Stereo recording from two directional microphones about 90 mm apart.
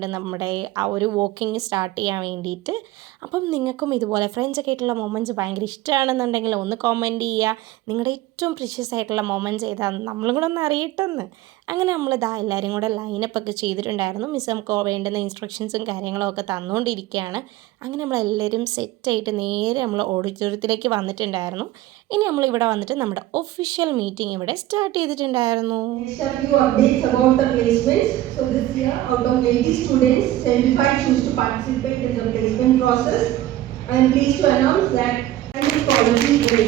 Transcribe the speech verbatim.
നമ്മുടെ ആ ഒരു വാക്കിങ് സ്റ്റാർട്ട് ചെയ്യാൻ വേണ്ടിയിട്ട്. അപ്പം നിങ്ങൾക്കും ഇതുപോലെ ഫ്രണ്ട്സൊക്കെ ആയിട്ടുള്ള മൊമെൻറ്റ്സ് ഭയങ്കര ഇഷ്ടമാണെന്നുണ്ടെങ്കിൽ ഒന്ന് കോമെൻറ്റ് ചെയ്യുക. നിങ്ങളുടെ ഏറ്റവും പ്രീഷ്യസ് ആയിട്ടുള്ള മൊമെൻറ്റ്സ് ഏതാണെന്ന് നമ്മളും കൂടെ ഒന്ന് അറിയട്ടെന്ന്. അങ്ങനെ നമ്മൾ ഇതാ എല്ലാവരും കൂടെ ലൈനപ്പ് ഒക്കെ ചെയ്തിട്ടുണ്ടായിരുന്നു. മിസ് നമുക്ക് വേണ്ടുന്ന ഇൻസ്ട്രക്ഷൻസും കാര്യങ്ങളൊക്കെ തന്നുകൊണ്ടിരിക്കുകയാണ്. അങ്ങനെ നമ്മളെല്ലാവരും സെറ്റായിട്ട് നേരെ നമ്മൾ ഓഡിറ്റോറിയത്തിലേക്ക് വന്നിട്ടുണ്ടായിരുന്നു. ഇനി നമ്മൾ ഇവിടെ വന്നിട്ട് നമ്മുടെ ഒഫീഷ്യൽ മീറ്റിംഗ് ഇവിടെ സ്റ്റാർട്ട് ചെയ്തിട്ടുണ്ടായിരുന്നു.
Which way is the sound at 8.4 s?
40° right (ahead or behind).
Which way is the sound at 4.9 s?
30° right (ahead or behind).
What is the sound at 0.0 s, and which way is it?
A woman's voice, 40° right (ahead or behind).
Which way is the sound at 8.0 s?
50° right (ahead or behind).